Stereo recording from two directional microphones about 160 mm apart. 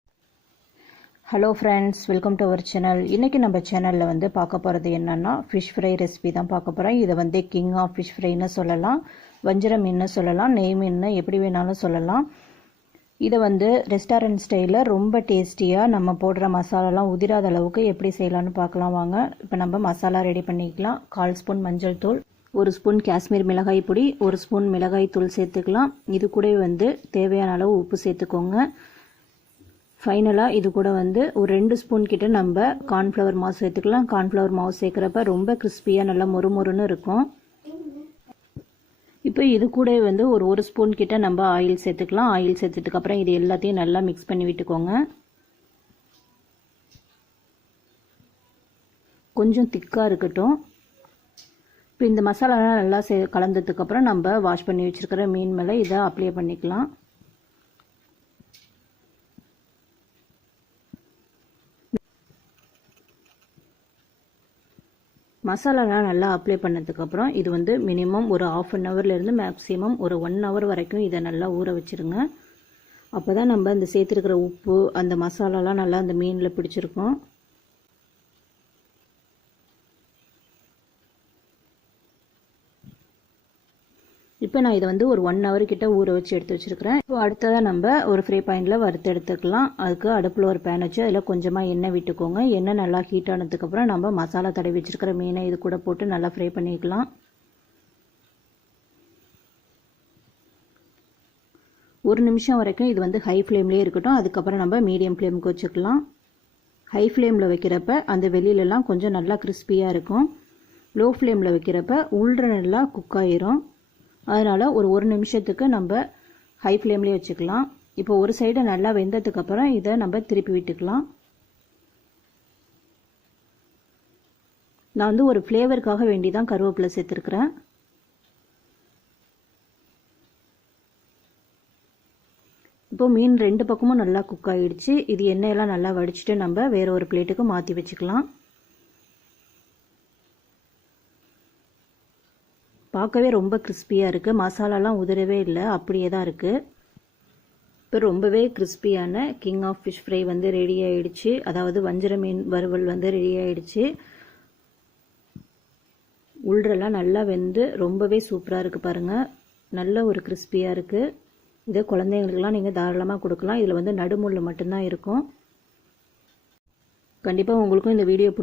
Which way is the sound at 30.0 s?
10° left (ahead or behind).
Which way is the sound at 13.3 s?
25° left (ahead or behind).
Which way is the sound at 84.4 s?
30° left (ahead or behind).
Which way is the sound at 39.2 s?
15° left (ahead or behind).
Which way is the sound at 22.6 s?
20° left (ahead or behind).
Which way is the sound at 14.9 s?
15° left (ahead or behind).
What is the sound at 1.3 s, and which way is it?
A woman's voice, 35° left (ahead or behind).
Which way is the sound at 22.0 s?
40° left (ahead or behind).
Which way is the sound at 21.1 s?
25° left (ahead or behind).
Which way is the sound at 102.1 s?
20° left (ahead or behind).